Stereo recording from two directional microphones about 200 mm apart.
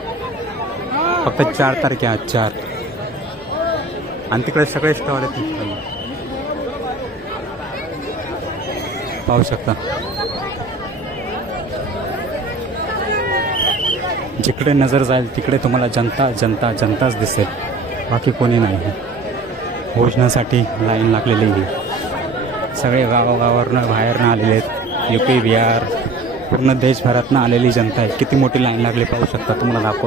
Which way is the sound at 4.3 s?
15° right (ahead or behind).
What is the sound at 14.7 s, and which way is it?
Speech, 30° right (ahead or behind).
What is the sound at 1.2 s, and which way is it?
Speech, 10° right (ahead or behind).